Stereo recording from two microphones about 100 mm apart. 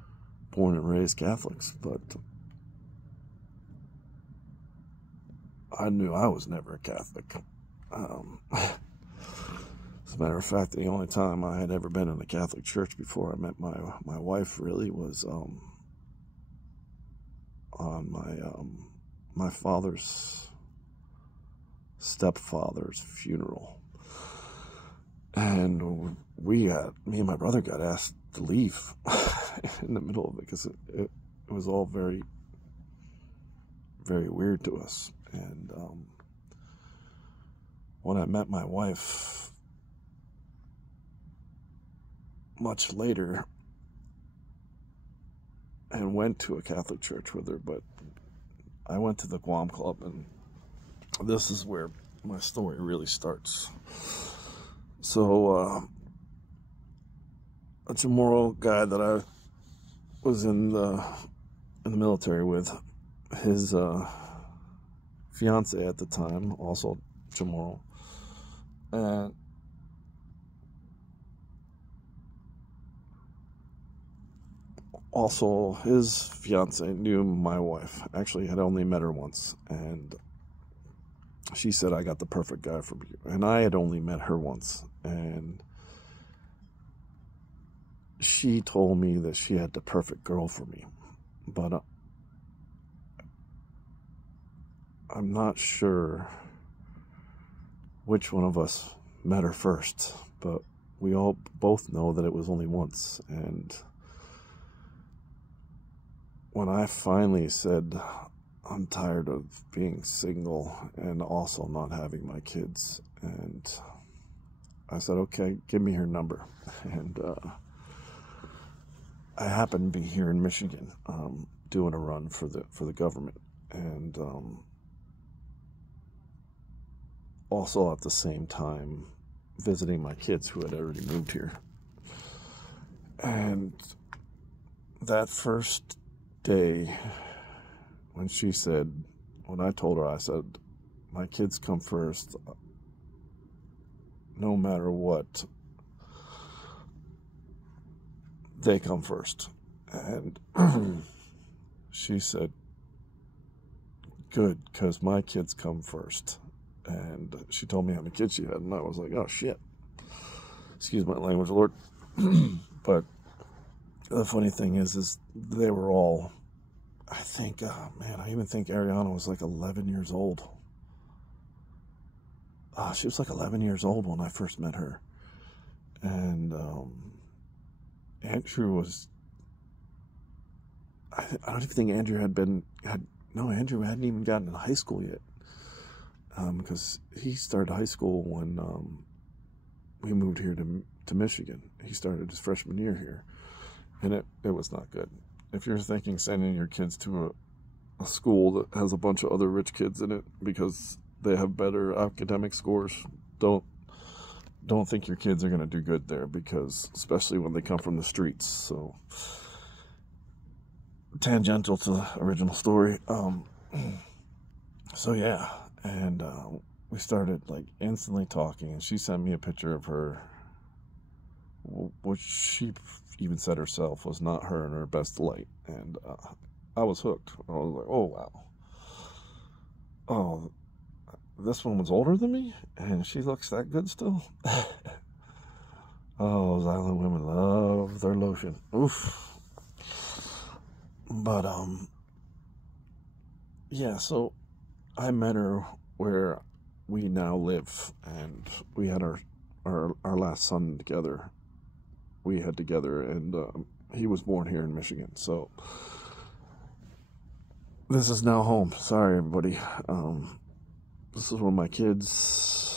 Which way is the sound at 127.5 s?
60° left (ahead or behind).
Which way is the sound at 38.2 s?
60° left (ahead or behind).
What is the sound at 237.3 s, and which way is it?
Speech, 55° left (ahead or behind).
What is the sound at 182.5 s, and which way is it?
Speech, 45° left (ahead or behind).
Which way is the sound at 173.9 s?
35° left (ahead or behind).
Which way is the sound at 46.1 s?
35° left (ahead or behind).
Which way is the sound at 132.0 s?
40° left (ahead or behind).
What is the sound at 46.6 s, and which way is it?
Speech, 55° left (ahead or behind).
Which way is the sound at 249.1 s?
30° left (ahead or behind).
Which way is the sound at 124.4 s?
35° left (ahead or behind).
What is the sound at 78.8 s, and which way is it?
Speech, 35° left (ahead or behind).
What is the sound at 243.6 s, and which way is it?
Speech, 65° left (ahead or behind).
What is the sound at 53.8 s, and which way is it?
Gasp, 40° left (ahead or behind).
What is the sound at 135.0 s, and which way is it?
Speech, 65° left (ahead or behind).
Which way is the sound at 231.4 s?
70° left (ahead or behind).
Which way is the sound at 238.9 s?
65° left (ahead or behind).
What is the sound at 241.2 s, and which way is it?
Speech, 50° left (ahead or behind).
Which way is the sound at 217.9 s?
70° left (ahead or behind).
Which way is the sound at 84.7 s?
40° left (ahead or behind).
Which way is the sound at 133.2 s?
55° left (ahead or behind).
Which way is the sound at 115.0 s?
20° left (ahead or behind).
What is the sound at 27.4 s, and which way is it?
Speech, 50° left (ahead or behind).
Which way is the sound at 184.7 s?
30° left (ahead or behind).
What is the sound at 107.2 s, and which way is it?
Speech, 45° left (ahead or behind).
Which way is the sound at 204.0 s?
65° left (ahead or behind).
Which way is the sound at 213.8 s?
90° left.